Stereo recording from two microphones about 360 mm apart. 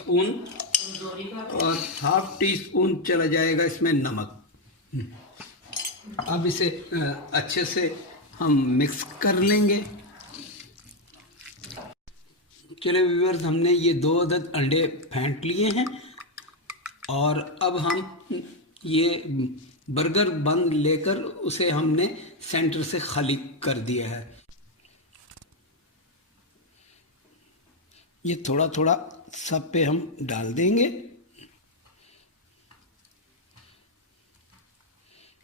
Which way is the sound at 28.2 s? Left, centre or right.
Centre.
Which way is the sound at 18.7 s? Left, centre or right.
Centre.